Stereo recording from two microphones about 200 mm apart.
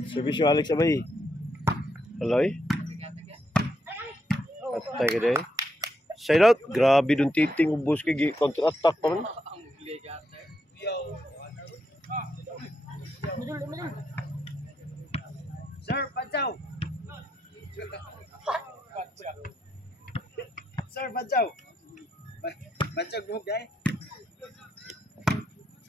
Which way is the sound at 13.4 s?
15° right (ahead or behind).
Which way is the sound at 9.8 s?
30° right (ahead or behind).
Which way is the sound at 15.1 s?
30° left (ahead or behind).